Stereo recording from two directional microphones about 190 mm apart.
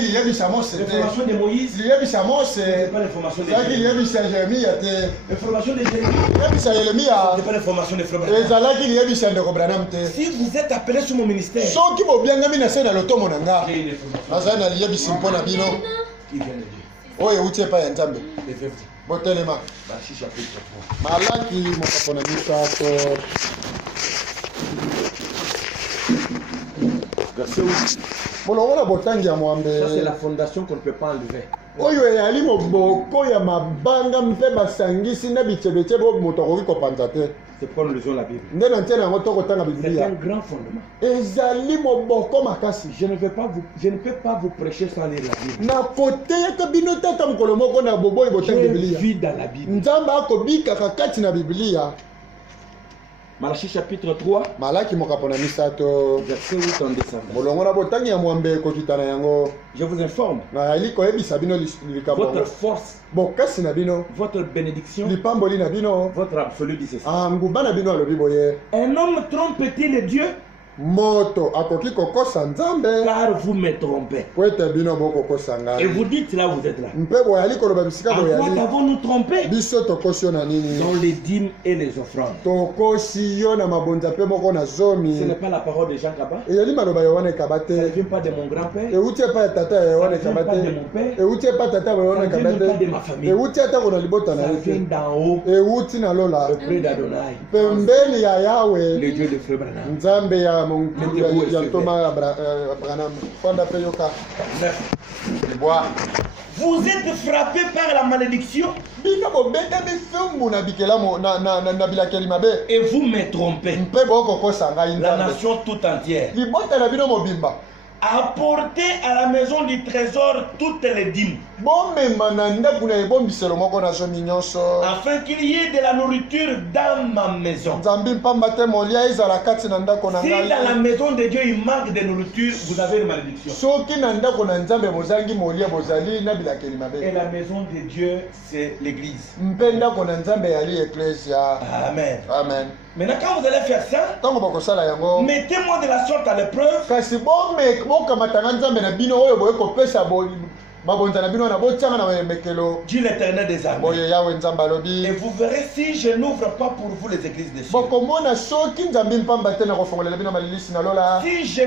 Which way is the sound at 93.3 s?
15° left (ahead or behind).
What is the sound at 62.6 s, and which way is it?
Speech, 30° left (ahead or behind).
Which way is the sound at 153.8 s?
20° left (ahead or behind).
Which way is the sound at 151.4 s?
20° left (ahead or behind).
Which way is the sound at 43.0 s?
45° left (ahead or behind).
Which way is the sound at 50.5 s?
25° left (ahead or behind).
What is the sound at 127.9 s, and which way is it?
A man's voice, 20° left (ahead or behind).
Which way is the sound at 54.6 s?
10° left (ahead or behind).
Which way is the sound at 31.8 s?
20° left (ahead or behind).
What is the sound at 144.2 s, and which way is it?
A man's voice, 20° left (ahead or behind).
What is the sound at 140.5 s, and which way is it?
A man's voice, 25° left (ahead or behind).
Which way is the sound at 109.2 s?
20° left (ahead or behind).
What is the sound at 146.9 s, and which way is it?
A man's voice, 20° left (ahead or behind).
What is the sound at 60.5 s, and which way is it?
A man's voice, 10° left (ahead or behind).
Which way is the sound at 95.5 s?
15° left (ahead or behind).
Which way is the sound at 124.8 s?
35° left (ahead or behind).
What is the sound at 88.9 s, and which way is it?
Speech, 15° left (ahead or behind).